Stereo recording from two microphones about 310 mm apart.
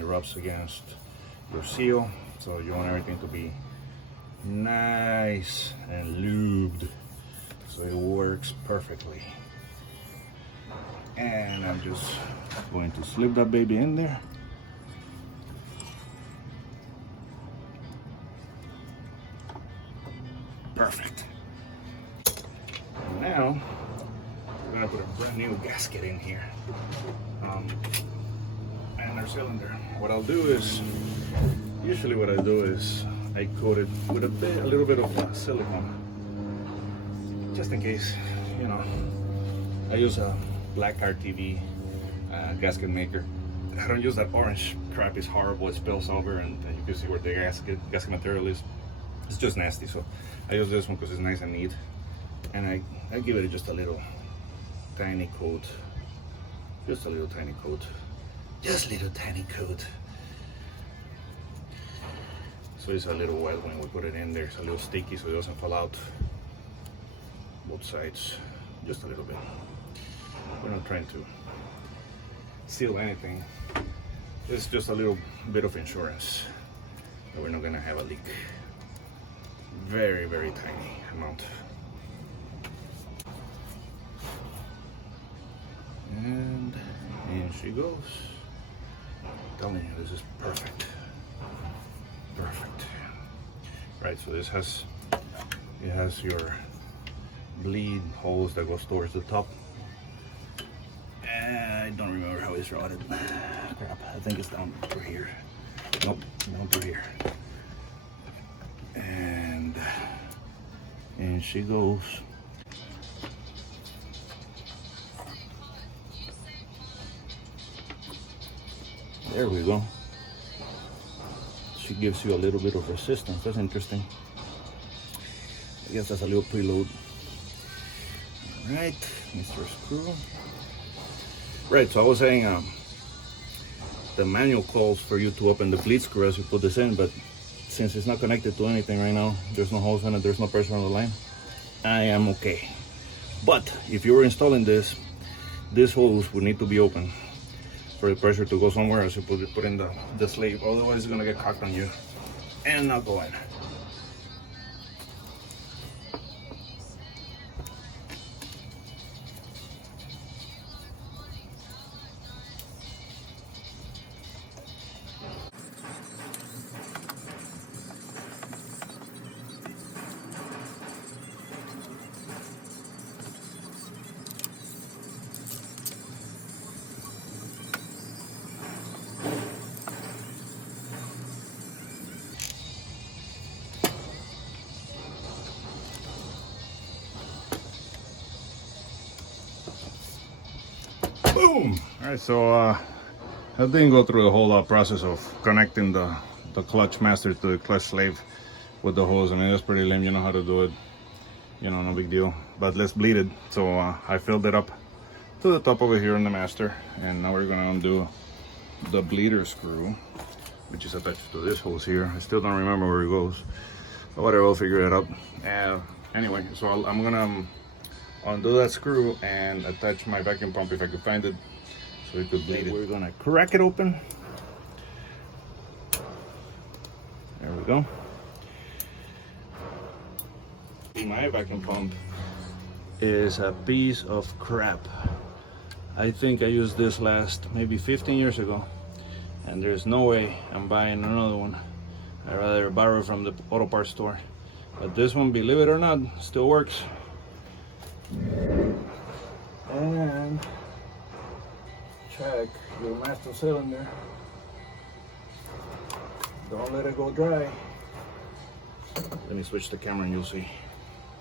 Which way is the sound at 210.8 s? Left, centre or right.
Centre.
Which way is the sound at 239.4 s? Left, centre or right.
Centre.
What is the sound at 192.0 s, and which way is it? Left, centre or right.
Speech, centre.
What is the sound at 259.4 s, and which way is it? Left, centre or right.
Speech, centre.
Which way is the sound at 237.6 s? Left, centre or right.
Centre.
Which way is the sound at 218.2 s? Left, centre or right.
Centre.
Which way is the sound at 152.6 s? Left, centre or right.
Right.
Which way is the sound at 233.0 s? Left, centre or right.
Centre.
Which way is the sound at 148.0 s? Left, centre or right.
Right.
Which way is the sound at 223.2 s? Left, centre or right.
Right.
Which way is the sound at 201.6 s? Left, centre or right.
Centre.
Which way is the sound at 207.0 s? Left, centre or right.
Centre.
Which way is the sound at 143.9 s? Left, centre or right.
Right.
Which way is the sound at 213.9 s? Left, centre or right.
Centre.